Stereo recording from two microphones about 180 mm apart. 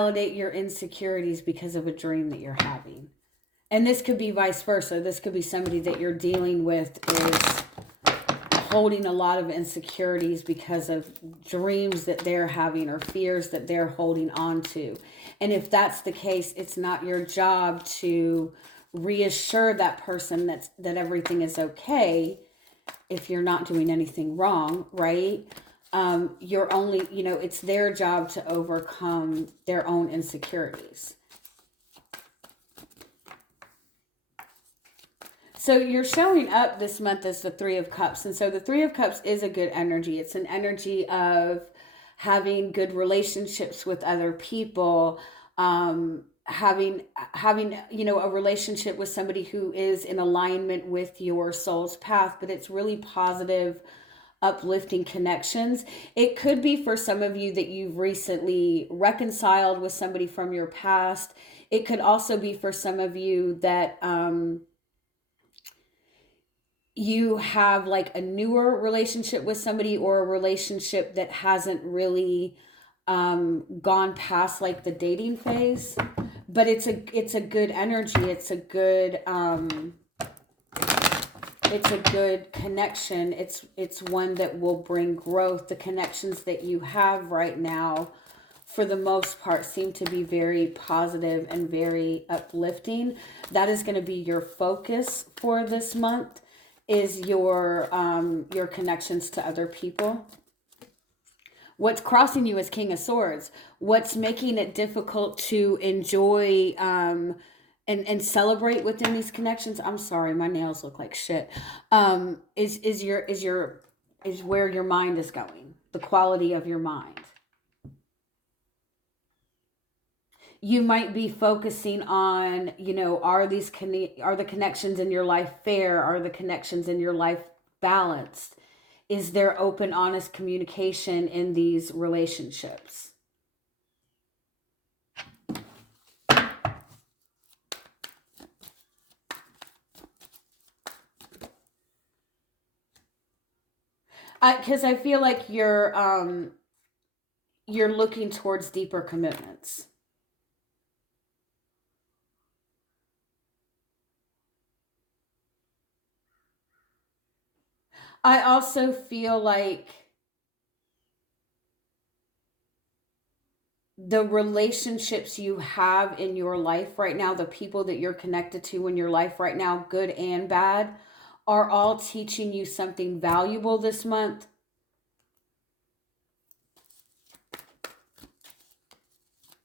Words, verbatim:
validate your insecurities because of a dream that you're having. And this could be vice versa. This could be somebody that you're dealing with is holding a lot of insecurities because of dreams that they're having or fears that they're holding on to. And if that's the case, it's not your job to reassure that person that's, that everything is okay if you're not doing anything wrong, right? Um, you're only, you know, it's their job to overcome their own insecurities. So you're showing up this month as the Three of Cups. And so the Three of Cups is a good energy. It's an energy of having good relationships with other people, um, having, having, you know, a relationship with somebody who is in alignment with your soul's path, but it's really positive, uplifting connections. It could be for some of you that you've recently reconciled with somebody from your past. It could also be for some of you that, um, you have like a newer relationship with somebody, or a relationship that hasn't really um, gone past like the dating phase, but it's a, it's a good energy. It's a good, um, it's a good connection. It's, it's one that will bring growth. The connections that you have right now, for the most part, seem to be very positive and very uplifting. That is going to be your focus for this month, is your um, your connections to other people. What's crossing you is King of Swords. What's making it difficult to enjoy um, and, and celebrate within these connections, I'm sorry, my nails look like shit, um, is, is, your, is, your, is where your mind is going, the quality of your mind. You might be focusing on, you know, are these conne- are the connections in your life fair? Are the connections in your life balanced? Is there open, honest communication in these relationships? Because I, I feel like you're um, you're looking towards deeper commitments. I also feel like the relationships you have in your life right now, the people that you're connected to in your life right now, good and bad, are all teaching you something valuable this month.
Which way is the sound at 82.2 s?
30° left (ahead or behind).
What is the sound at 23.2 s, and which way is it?
Speech, 30° left (ahead or behind).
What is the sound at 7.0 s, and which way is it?
Speech, 5° right (ahead or behind).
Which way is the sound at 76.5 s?
30° left (ahead or behind).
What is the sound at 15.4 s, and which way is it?
Speech, 30° left (ahead or behind).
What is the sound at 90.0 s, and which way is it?
Speech, 25° left (ahead or behind).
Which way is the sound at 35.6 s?
30° left (ahead or behind).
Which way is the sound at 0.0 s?
35° left (ahead or behind).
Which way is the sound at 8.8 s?
30° left (ahead or behind).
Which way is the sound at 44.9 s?
30° left (ahead or behind).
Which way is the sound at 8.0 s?
25° right (ahead or behind).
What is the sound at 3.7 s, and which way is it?
A woman's voice, 30° left (ahead or behind).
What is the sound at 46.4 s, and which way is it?
A woman's voice, 30° left (ahead or behind).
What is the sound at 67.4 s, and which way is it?
Speech, 30° left (ahead or behind).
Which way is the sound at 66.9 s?
30° left (ahead or behind).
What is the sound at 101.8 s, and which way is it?
Speech, 30° left (ahead or behind).